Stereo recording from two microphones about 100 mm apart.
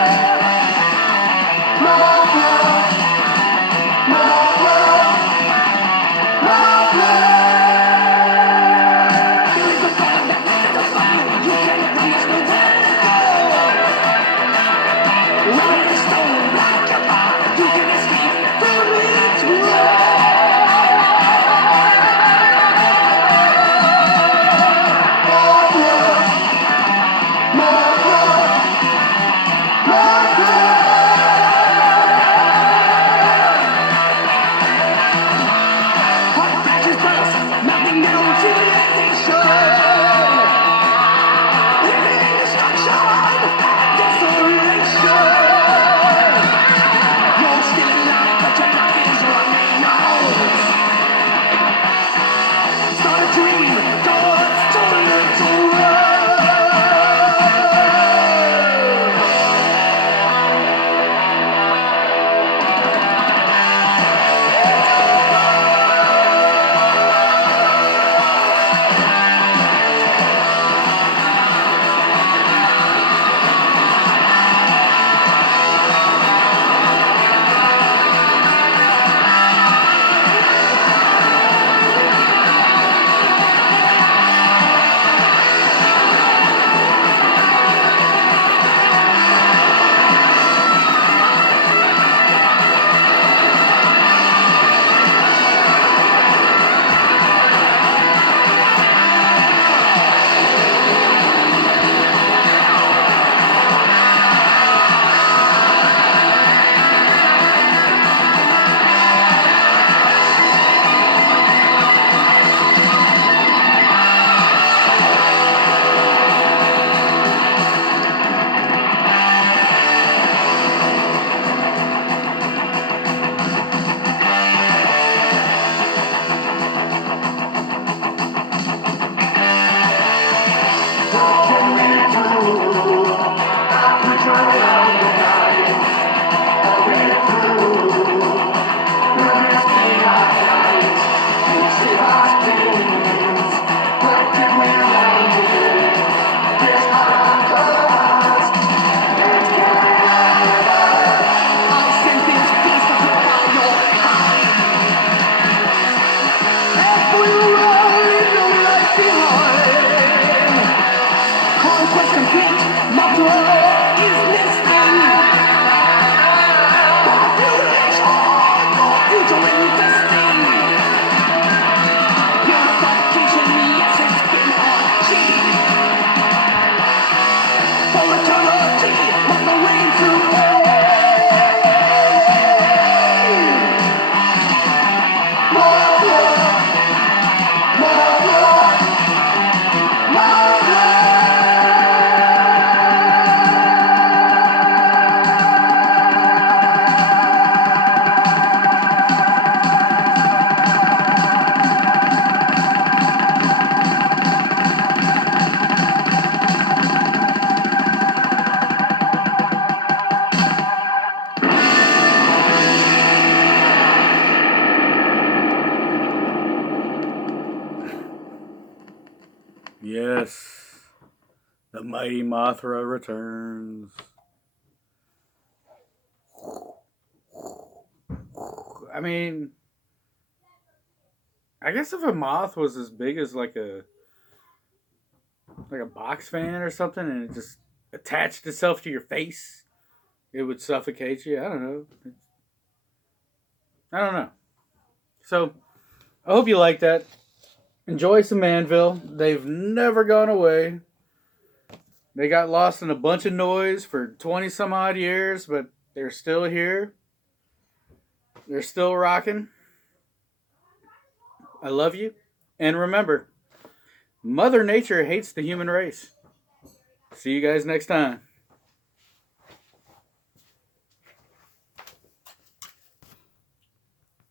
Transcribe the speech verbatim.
Yes, the mighty Mothra returns. I mean, I guess if a moth was as big as like a like a box fan or something, and it just attached itself to your face, it would suffocate you. I don't know. I don't know. So, I hope you like that. Enjoy some Manville. They've never gone away. They got lost in a bunch of noise for twenty some odd years, but they're still here. They're still rocking. I love you. And remember, Mother Nature hates the human race. See you guys next time.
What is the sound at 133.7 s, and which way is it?
Music, 50° left (ahead or behind).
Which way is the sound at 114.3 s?
50° left (ahead or behind).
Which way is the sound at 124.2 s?
55° left (ahead or behind).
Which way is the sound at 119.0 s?
50° left (ahead or behind).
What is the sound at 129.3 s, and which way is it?
Music, 50° left (ahead or behind).